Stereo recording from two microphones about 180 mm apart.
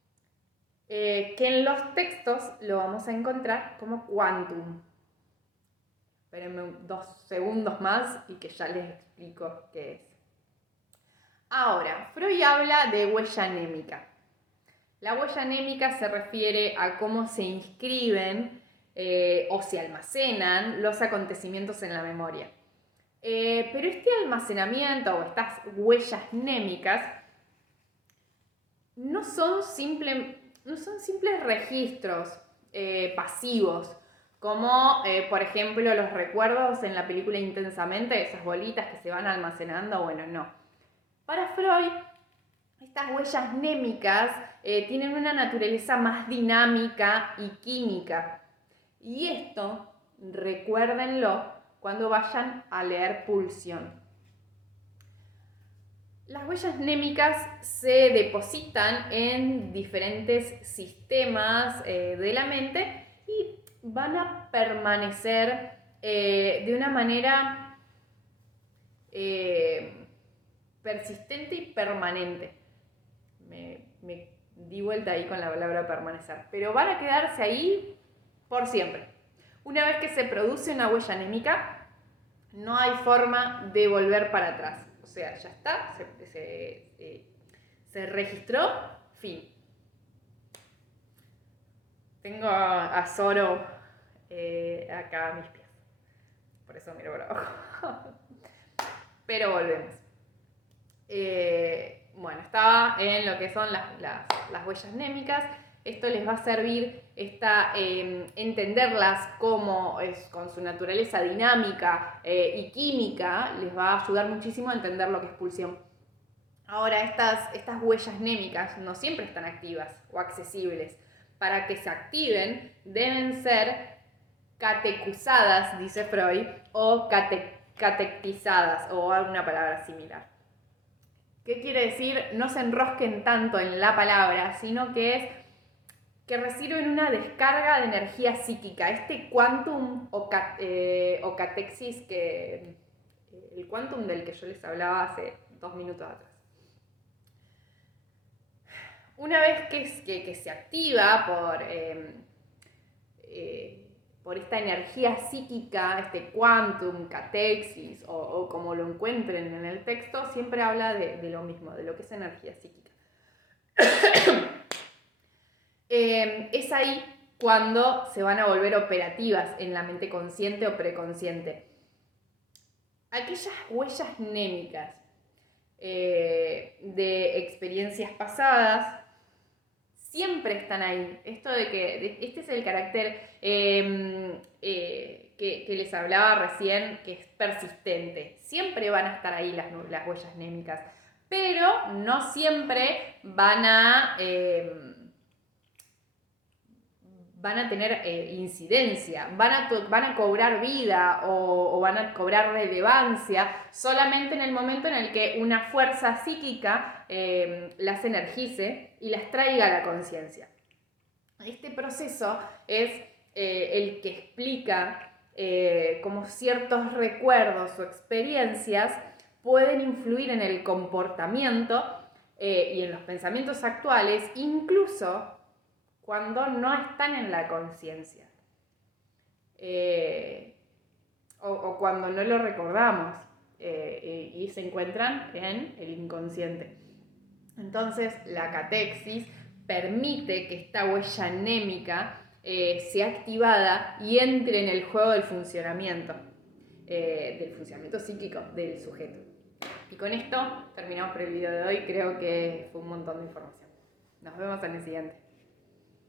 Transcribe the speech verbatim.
eh, que en los textos lo vamos a encontrar como quantum. Espérenme dos segundos más y que ya les explico qué es. Ahora, Freud habla de huella anémica. La huella anémica se refiere a cómo se inscriben eh, o se almacenan los acontecimientos en la memoria. Eh, pero este almacenamiento o estas huellas mnémicas no son, simple, no son simples registros eh, pasivos, como eh, por ejemplo los recuerdos en la película Intensamente, esas bolitas que se van almacenando. Bueno, no. Para Freud, estas huellas mnémicas eh, tienen una naturaleza más dinámica y química. Y esto, recuérdenlo cuando vayan a leer Pulsión. Las huellas mnémicas se depositan en diferentes sistemas eh, de la mente y van a permanecer eh, de una manera eh, persistente y permanente. Me, me di vuelta ahí con la palabra permanecer, pero van a quedarse ahí por siempre. Una vez que se produce una huella anémica, no hay forma de volver para atrás. O sea, ya está, se, se, eh, se registró, fin. Tengo a, a Zoro eh, acá a mis pies. Por eso miro por abajo. Pero volvemos. Eh, bueno, estaba en lo que son las, las, las huellas mnémicas. Esto les va a servir esta, eh, entenderlas como es, con su naturaleza dinámica eh, y química, les va a ayudar muchísimo a entender lo que es pulsión. Ahora, estas, estas huellas mnémicas no siempre están activas o accesibles. Para que se activen, deben ser catecuzadas, dice Freud, o cate, catectizadas, o alguna palabra similar. ¿Qué quiere decir? No se enrosquen tanto en la palabra, sino que es que reciben una descarga de energía psíquica. Este quantum o, cat, eh, o catexis, que, el quantum del que yo les hablaba hace dos minutos atrás. Una vez que, que, que se activa por, eh, eh, por esta energía psíquica, este quantum, catexis, o, o como lo encuentren en el texto, siempre habla de, de lo mismo, de lo que es energía psíquica. eh, es ahí cuando se van a volver operativas en la mente consciente o preconsciente. Aquellas huellas mnémicas eh, de experiencias pasadas siempre están ahí. Esto de que este es el carácter eh, eh, que, que les hablaba recién, que es persistente. Siempre van a estar ahí las, las huellas mnémicas, pero no siempre van a, eh, van a tener eh, incidencia, van a, van a cobrar vida o, o van a cobrar relevancia solamente en el momento en el que una fuerza psíquica Eh, las energice y las traiga a la conciencia. Este proceso es eh, el que explica eh, cómo ciertos recuerdos o experiencias pueden influir en el comportamiento eh, y en los pensamientos actuales, incluso cuando no están en la conciencia eh, o, o cuando no lo recordamos eh, y, y se encuentran en el inconsciente. Entonces, la catexis permite que esta huella anémica eh, sea activada y entre en el juego del funcionamiento, eh, del funcionamiento psíquico del sujeto. Y con esto terminamos por el video de hoy. Creo que fue un montón de información. Nos vemos en el siguiente.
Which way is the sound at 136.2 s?
15° right (ahead or behind).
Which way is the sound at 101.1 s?
15° right (ahead or behind).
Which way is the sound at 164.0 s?
15° right (ahead or behind).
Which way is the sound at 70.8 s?
15° right (ahead or behind).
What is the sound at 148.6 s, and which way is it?
A woman's voice, 15° right (ahead or behind).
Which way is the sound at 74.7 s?
15° right (ahead or behind).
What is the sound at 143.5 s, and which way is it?
A woman's voice, 15° right (ahead or behind).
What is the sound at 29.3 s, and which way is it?
Speech, 15° right (ahead or behind).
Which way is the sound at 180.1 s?
15° right (ahead or behind).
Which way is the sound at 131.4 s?
15° right (ahead or behind).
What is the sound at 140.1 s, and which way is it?
A woman's voice, 20° right (ahead or behind).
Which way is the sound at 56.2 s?
15° right (ahead or behind).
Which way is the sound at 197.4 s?
15° right (ahead or behind).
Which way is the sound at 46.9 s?
20° right (ahead or behind).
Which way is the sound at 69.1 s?
15° right (ahead or behind).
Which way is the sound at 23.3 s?
20° right (ahead or behind).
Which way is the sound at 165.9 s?
15° right (ahead or behind).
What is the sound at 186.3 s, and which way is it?
A woman's voice, 20° right (ahead or behind).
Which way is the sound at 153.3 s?
15° right (ahead or behind).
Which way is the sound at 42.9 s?
20° right (ahead or behind).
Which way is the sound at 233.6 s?
15° right (ahead or behind).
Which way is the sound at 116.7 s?
15° right (ahead or behind).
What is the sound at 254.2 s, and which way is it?
A woman's voice, 15° right (ahead or behind).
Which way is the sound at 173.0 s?
20° right (ahead or behind).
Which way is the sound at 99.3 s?
15° right (ahead or behind).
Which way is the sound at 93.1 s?
15° right (ahead or behind).